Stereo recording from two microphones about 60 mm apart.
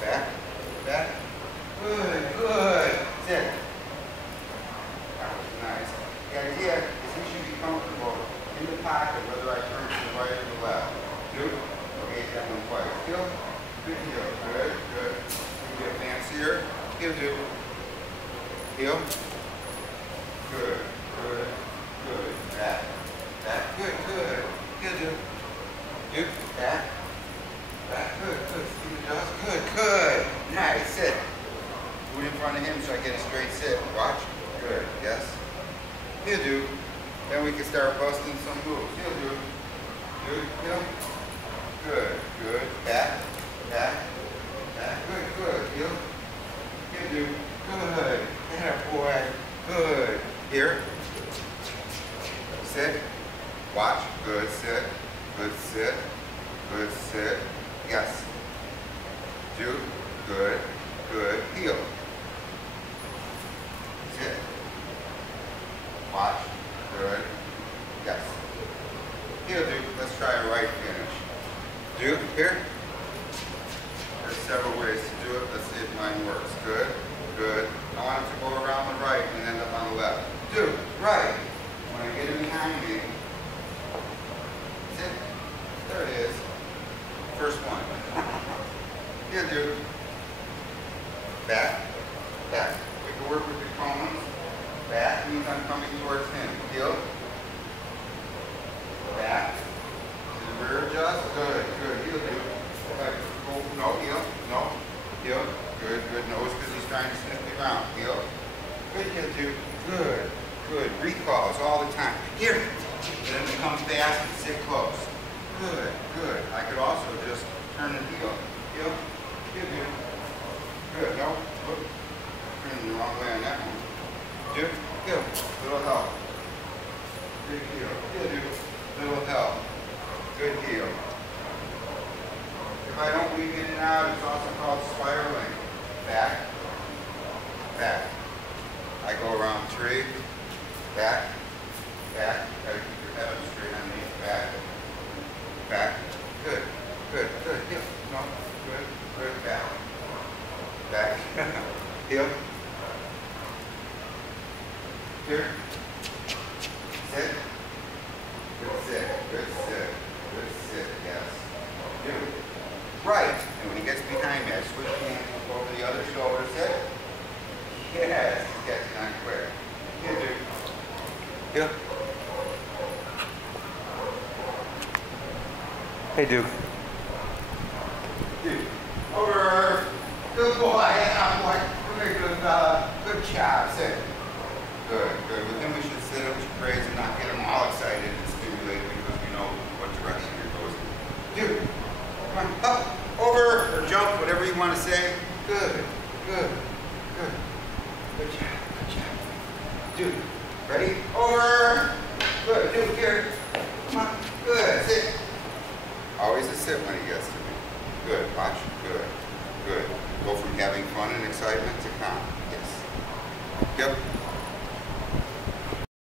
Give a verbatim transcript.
Back, back. Good, good. Sit. That was nice. The idea is you should be comfortable in the pocket, whether I turn to the right or the left. Two. Okay, that one twice. Heel. Good heel. Good, good. You get fancier. Heel, do. Heel. Good, good, good. Back, back. Good, good. Heel, do. You. Back. Back. Good, good. See the jaws? Good, good. Nice. Sit. Boot in front of him so I get a straight sit. Watch. Good. Yes. Heel, do. Then we can start busting some moves. Heel, do. Do. Heel. Good, good. Back, back, back. Good, good. Heel. Heel, do. Good. That boy. Good. Here. Sit. Watch. Good. Sit. Good. Sit. Good. Sit. Yes. Do. Good. Good. Heel. Sit. Watch. Good. Yes. Heel, do. Let's try a right finish. Do. Here. There's several ways to do it. Let's see if mine works. Good. Good. I want him to go around the right and end up on the left. Do. Right. When I get him behind me. Sit. There it is. First one. Heel, do. Back. Back. We can work with the cones. Back means I'm coming towards him. Heel. Back. To the rear adjust. Good. Good. Heel, do. Go. No. Heel. No. Heel. Good. Good. Nose because he's trying to sniff the ground. Heel. Good. Heel, do. Good. Good. Recalls all the time. Here. Then become fast and sit close. Good. Good. I could also just turn the heel. Heel. Heel, do. Good. No. Look. Turning the wrong way on that one. Do. Heel. Little help. Big heel. Heel, do. Little help. Good heel. If I don't weave in and out, it's also called spiraling. Back. Back. I go around three. Back. Back. Gotta keep your head up straight underneath. Back. Back. Good. Good. Good. Heel. No. Good. Good. Back. Back. Heel. Here. Sit. Good sit. Good sit. Good sit. Yes. Do. Right. And when he gets behind me, I switch hands over the other shoulder. Sit. Yes. He's catching on quick. Heel, do. Heel. Hey, Duke. Duke. Over. Good boy. I'm like, very good, uh, good job. Sit. Good, good. With him, we should sit up to praise and not get him all excited and stimulated because we know what direction you're going. Dude, come on, up, over, or jump, whatever you want to say. Good, good, good. Good job, good job. Dude, ready? Over. Good, dude, here. Come on, good, sit. Always a sit when he gets to me. Good, watch, good, good. Go from having fun and excitement to calm. Yes. Yep.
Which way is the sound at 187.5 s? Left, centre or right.
Centre.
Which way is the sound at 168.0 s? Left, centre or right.
Centre.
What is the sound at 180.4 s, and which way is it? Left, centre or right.
Speech, centre.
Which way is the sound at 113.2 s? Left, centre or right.
Centre.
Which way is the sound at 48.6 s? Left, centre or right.
Centre.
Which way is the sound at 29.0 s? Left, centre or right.
Centre.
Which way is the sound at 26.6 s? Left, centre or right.
Centre.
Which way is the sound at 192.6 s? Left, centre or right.
Centre.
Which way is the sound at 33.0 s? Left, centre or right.
Centre.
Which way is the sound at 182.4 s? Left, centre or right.
Centre.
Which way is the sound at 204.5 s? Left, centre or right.
Centre.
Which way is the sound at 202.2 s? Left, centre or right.
Centre.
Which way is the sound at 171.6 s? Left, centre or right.
Centre.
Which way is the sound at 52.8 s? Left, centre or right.
Centre.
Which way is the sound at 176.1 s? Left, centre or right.
Left.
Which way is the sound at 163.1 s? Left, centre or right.
Centre.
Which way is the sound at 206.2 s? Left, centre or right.
Centre.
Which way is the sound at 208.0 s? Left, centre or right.
Centre.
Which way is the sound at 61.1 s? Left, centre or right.
Centre.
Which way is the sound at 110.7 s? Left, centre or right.
Centre.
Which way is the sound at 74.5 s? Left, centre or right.
Centre.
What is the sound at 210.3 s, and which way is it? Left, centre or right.
Speech, centre.